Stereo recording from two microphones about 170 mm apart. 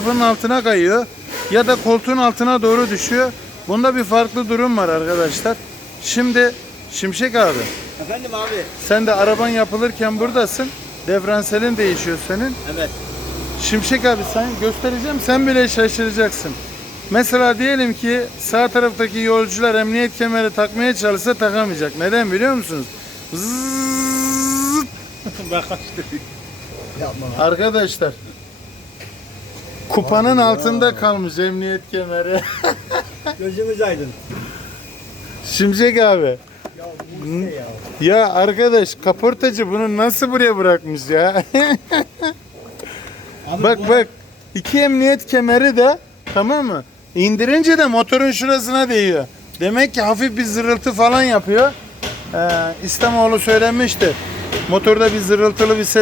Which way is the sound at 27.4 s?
35° left (ahead or behind).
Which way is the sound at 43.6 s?
20° left (ahead or behind).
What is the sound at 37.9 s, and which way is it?
Speech, 25° left (ahead or behind).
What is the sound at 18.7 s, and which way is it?
Speech, 5° left (ahead or behind).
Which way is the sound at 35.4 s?
25° left (ahead or behind).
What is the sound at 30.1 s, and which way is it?
Speech, 20° left (ahead or behind).